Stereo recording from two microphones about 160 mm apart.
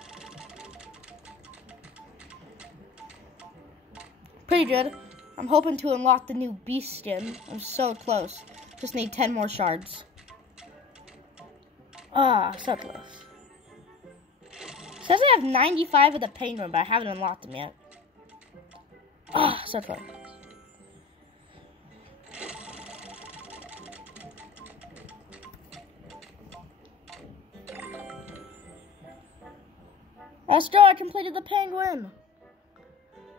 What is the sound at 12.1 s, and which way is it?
Speech, 30° right (ahead or behind).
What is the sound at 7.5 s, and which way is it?
Speech, 45° right (ahead or behind).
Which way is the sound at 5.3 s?
45° right (ahead or behind).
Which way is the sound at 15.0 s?
35° right (ahead or behind).